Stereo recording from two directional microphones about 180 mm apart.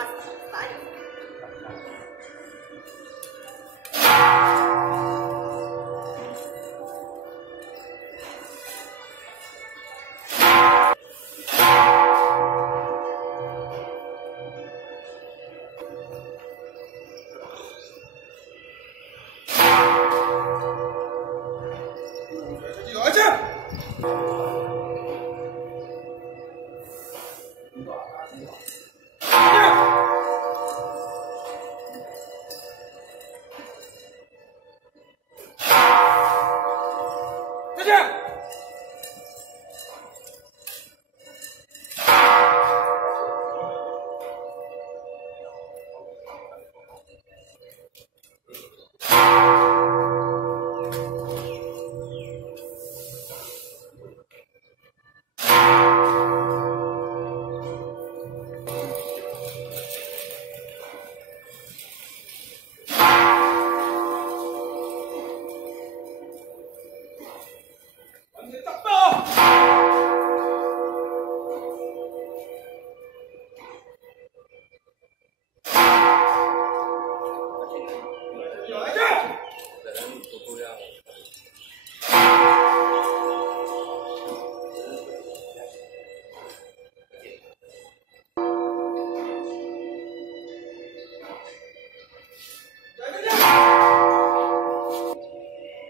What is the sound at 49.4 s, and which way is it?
Church bell, 30° right (ahead or behind).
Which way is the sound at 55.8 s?
30° right (ahead or behind).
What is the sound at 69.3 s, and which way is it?
Music, 35° right (ahead or behind).